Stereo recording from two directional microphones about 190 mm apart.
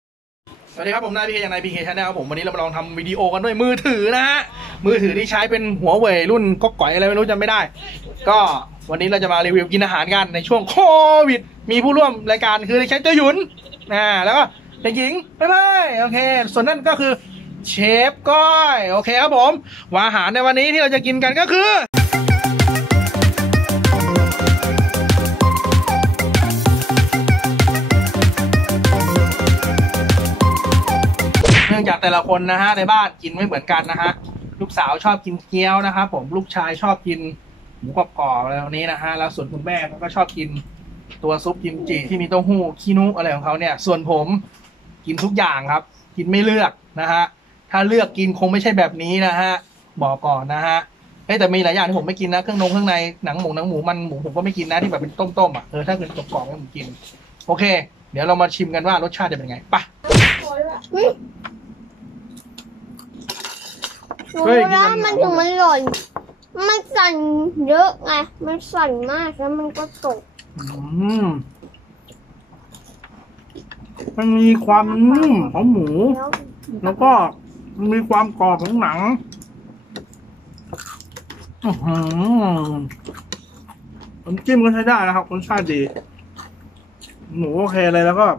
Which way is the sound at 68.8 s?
30° right (ahead or behind).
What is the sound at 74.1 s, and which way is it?
Speech, centre (ahead or behind).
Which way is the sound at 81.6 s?
5° right (ahead or behind).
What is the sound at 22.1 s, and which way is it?
Music, centre (ahead or behind).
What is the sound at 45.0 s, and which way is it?
Speech, centre (ahead or behind).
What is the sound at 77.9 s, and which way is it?
Speech, 5° left (ahead or behind).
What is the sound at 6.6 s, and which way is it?
Speech, 30° right (ahead or behind).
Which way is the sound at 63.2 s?
10° right (ahead or behind).